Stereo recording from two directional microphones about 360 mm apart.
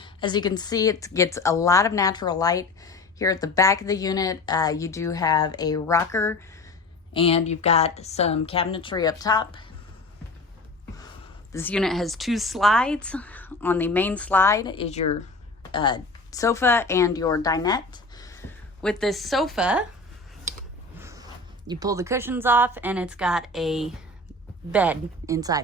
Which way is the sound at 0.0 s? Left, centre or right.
Centre.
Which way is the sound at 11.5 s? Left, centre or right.
Centre.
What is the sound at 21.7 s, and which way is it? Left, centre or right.
Speech, centre.